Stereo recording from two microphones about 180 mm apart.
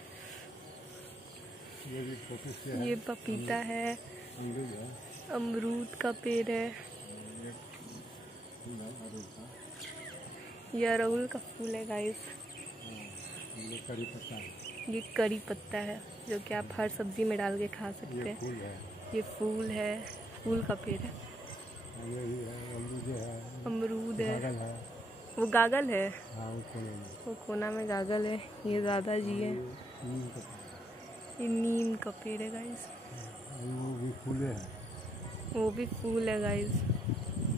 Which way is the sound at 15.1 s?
Centre (ahead or behind).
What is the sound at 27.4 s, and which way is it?
A woman's voice, 15° left (ahead or behind).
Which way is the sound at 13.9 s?
45° left (ahead or behind).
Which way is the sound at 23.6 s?
5° left (ahead or behind).